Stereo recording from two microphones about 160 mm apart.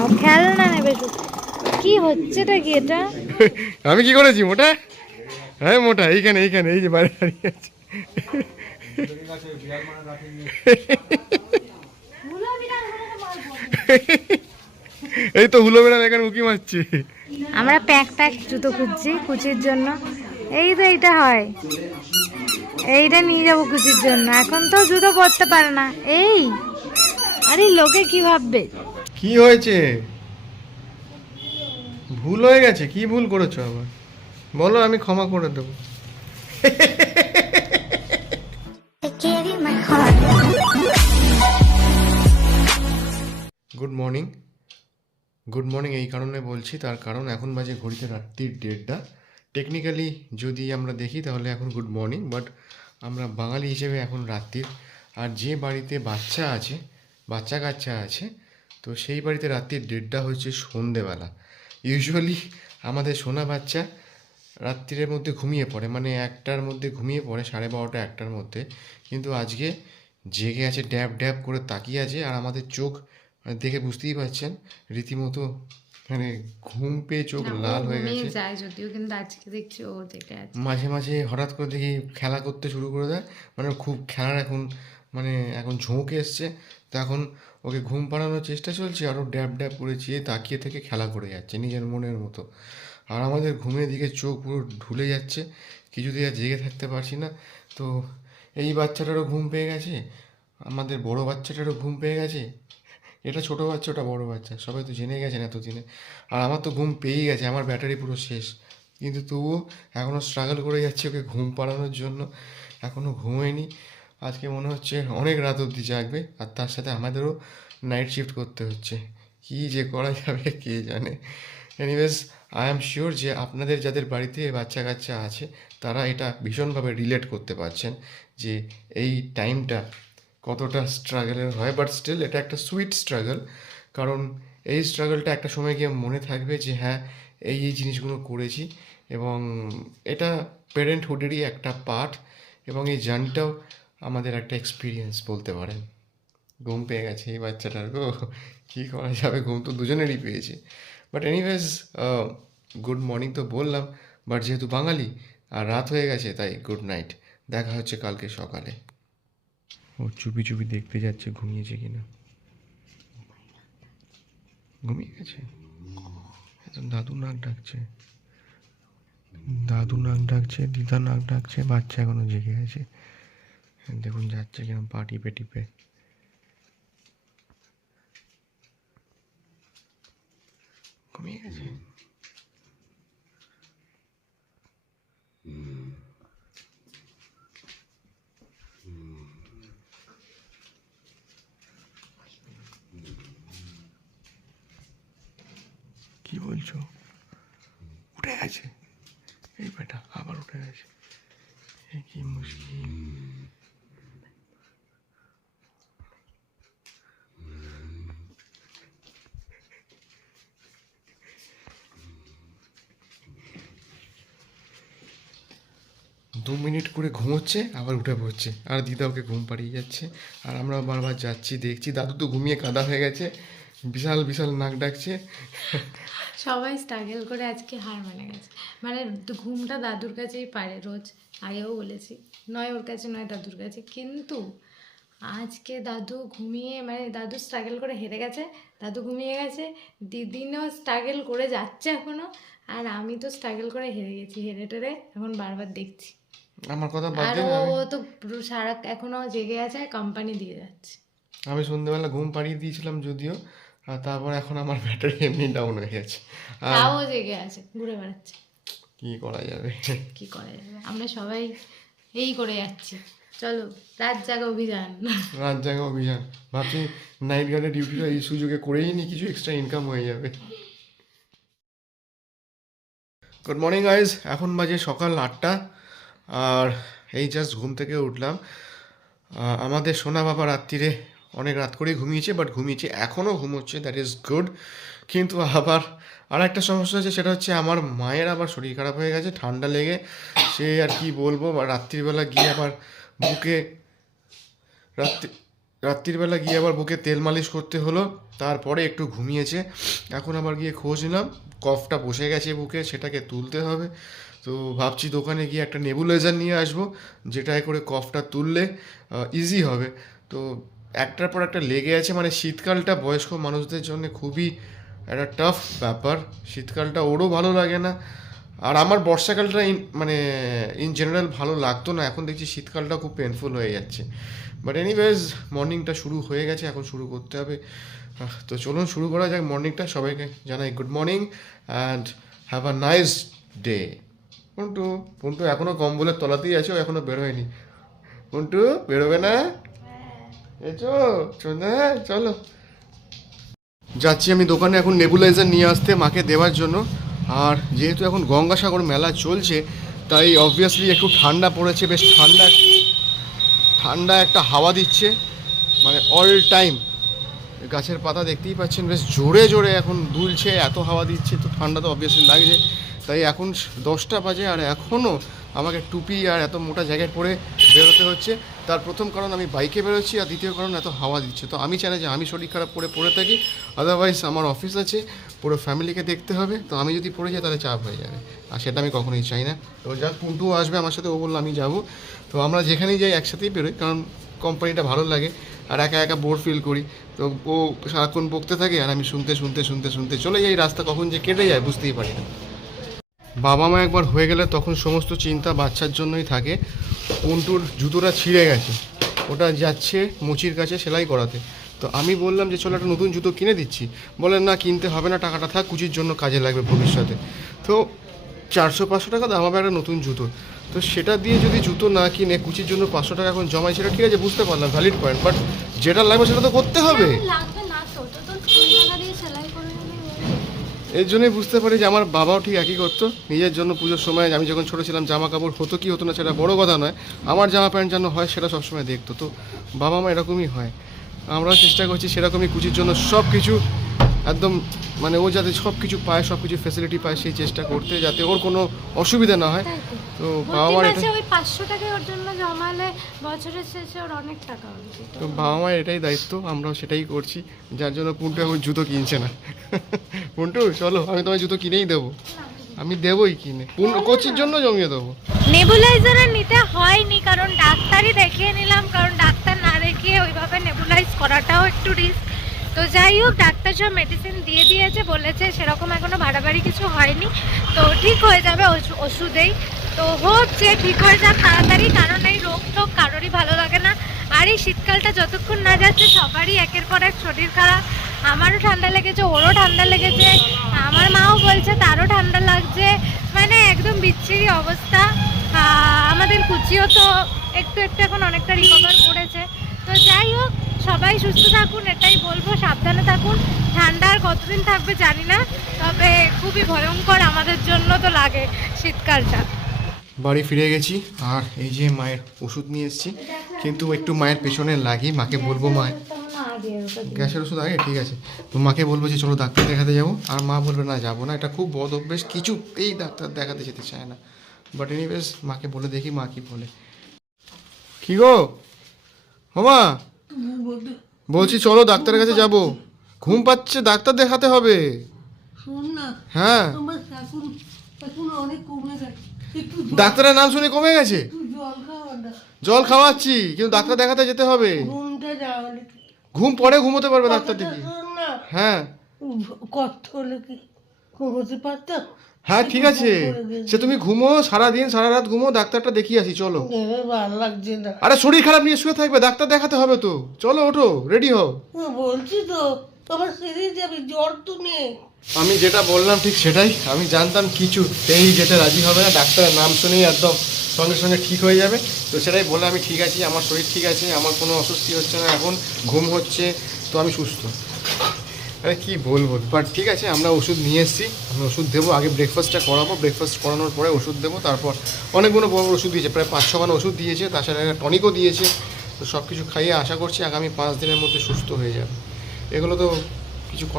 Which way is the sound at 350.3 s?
Centre (ahead or behind).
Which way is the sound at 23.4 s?
15° left (ahead or behind).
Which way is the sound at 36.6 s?
15° right (ahead or behind).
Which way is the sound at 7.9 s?
5° right (ahead or behind).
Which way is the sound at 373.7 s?
Centre (ahead or behind).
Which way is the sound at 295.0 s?
5° right (ahead or behind).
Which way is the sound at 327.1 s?
5° right (ahead or behind).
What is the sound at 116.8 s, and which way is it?
Speech, 10° right (ahead or behind).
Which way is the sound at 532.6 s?
10° right (ahead or behind).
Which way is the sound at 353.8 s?
Centre (ahead or behind).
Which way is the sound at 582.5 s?
Centre (ahead or behind).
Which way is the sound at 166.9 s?
5° right (ahead or behind).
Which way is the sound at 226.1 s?
25° left (ahead or behind).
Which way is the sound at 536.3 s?
10° right (ahead or behind).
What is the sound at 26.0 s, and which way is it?
Speech, 25° left (ahead or behind).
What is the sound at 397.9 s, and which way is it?
Speech, 5° right (ahead or behind).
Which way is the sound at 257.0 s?
20° left (ahead or behind).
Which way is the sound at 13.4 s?
Centre (ahead or behind).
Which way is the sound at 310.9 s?
5° right (ahead or behind).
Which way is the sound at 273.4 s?
Centre (ahead or behind).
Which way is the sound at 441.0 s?
35° left (ahead or behind).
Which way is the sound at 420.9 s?
5° right (ahead or behind).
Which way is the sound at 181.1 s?
5° left (ahead or behind).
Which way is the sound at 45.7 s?
Centre (ahead or behind).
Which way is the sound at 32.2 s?
Centre (ahead or behind).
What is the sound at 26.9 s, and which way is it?
Squeak, 15° left (ahead or behind).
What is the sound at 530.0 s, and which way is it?
A man's voice, 5° right (ahead or behind).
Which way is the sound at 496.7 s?
10° left (ahead or behind).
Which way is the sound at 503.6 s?
Centre (ahead or behind).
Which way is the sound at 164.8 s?
10° right (ahead or behind).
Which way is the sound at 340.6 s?
5° right (ahead or behind).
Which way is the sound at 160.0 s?
15° right (ahead or behind).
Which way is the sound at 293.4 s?
Centre (ahead or behind).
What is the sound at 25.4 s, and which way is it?
A man's voice, centre (ahead or behind).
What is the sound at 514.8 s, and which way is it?
Speech, centre (ahead or behind).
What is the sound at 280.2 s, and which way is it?
A man's voice, centre (ahead or behind).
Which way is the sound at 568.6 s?
5° left (ahead or behind).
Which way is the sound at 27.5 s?
40° left (ahead or behind).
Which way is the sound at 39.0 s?
Centre (ahead or behind).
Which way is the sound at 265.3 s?
10° right (ahead or behind).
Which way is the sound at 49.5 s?
10° right (ahead or behind).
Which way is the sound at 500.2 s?
5° left (ahead or behind).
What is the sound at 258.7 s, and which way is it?
Speech, 10° right (ahead or behind).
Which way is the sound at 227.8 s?
30° left (ahead or behind).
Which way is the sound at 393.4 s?
10° left (ahead or behind).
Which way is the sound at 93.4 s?
10° right (ahead or behind).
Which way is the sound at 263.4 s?
15° left (ahead or behind).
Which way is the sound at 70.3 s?
5° right (ahead or behind).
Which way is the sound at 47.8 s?
25° right (ahead or behind).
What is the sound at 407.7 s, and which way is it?
Speech, centre (ahead or behind).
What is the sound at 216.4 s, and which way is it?
Speech, centre (ahead or behind).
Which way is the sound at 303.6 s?
Centre (ahead or behind).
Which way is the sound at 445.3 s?
10° right (ahead or behind).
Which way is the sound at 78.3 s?
25° left (ahead or behind).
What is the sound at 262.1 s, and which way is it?
Speech, 35° left (ahead or behind).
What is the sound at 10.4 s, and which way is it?
A man's voice, 10° right (ahead or behind).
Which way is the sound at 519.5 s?
5° right (ahead or behind).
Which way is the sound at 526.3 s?
Centre (ahead or behind).